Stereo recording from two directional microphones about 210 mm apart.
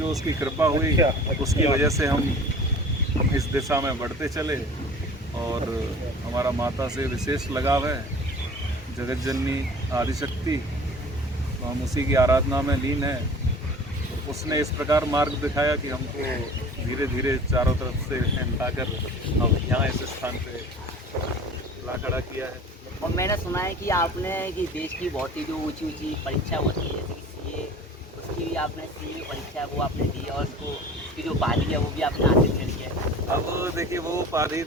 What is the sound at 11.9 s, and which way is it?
Speech, 15° right (ahead or behind).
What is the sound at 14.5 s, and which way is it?
Speech, 15° right (ahead or behind).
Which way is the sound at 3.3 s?
15° right (ahead or behind).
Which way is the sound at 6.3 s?
15° right (ahead or behind).